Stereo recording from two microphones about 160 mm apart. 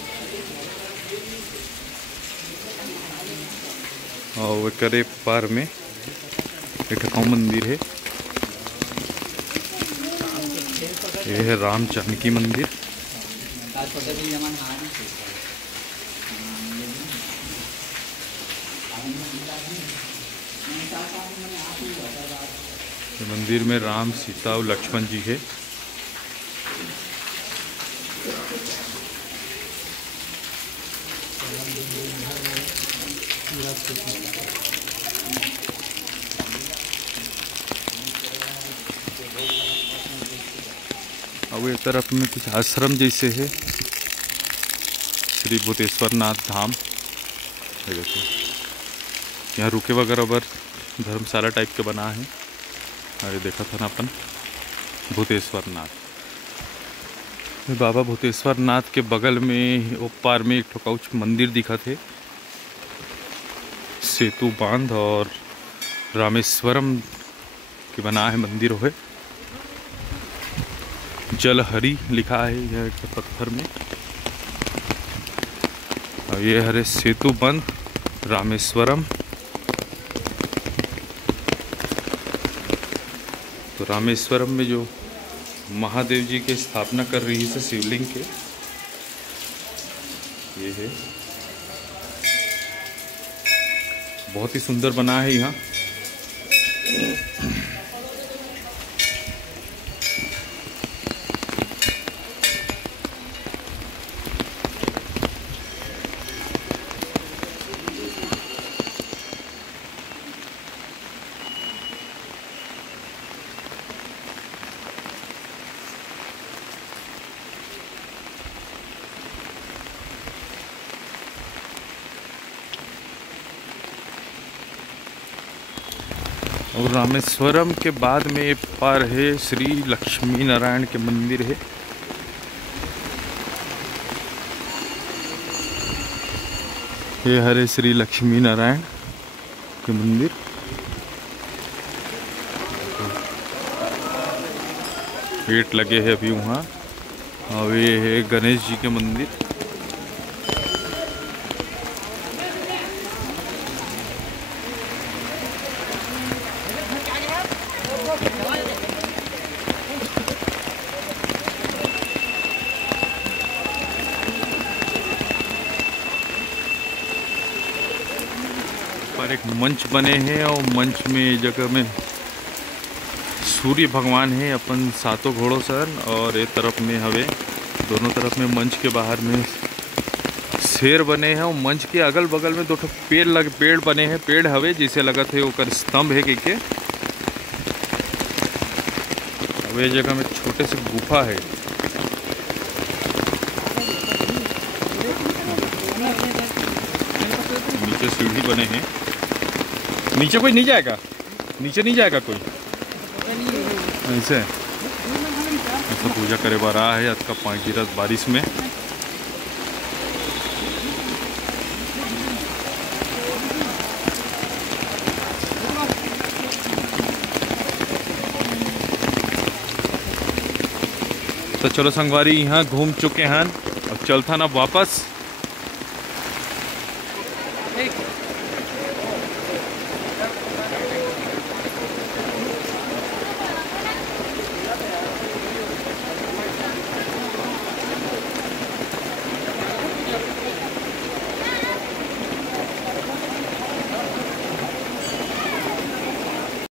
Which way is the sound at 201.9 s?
25° right (ahead or behind).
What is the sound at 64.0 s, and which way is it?
Speech, 5° right (ahead or behind).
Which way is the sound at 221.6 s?
5° right (ahead or behind).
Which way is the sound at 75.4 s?
10° right (ahead or behind).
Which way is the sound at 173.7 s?
10° right (ahead or behind).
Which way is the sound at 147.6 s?
10° right (ahead or behind).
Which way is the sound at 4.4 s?
20° right (ahead or behind).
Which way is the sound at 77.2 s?
10° right (ahead or behind).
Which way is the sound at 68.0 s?
Centre (ahead or behind).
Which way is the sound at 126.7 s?
10° right (ahead or behind).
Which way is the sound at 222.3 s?
25° right (ahead or behind).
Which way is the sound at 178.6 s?
5° right (ahead or behind).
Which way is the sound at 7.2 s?
20° right (ahead or behind).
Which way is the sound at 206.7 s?
5° right (ahead or behind).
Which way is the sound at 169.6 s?
15° right (ahead or behind).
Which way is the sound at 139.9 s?
25° right (ahead or behind).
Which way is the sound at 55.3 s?
10° left (ahead or behind).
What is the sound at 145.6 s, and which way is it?
Speech, 5° right (ahead or behind).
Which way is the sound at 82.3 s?
40° right (ahead or behind).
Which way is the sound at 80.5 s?
30° right (ahead or behind).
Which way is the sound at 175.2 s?
10° left (ahead or behind).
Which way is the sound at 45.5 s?
10° right (ahead or behind).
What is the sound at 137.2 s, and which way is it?
Speech, 25° right (ahead or behind).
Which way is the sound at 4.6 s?
10° right (ahead or behind).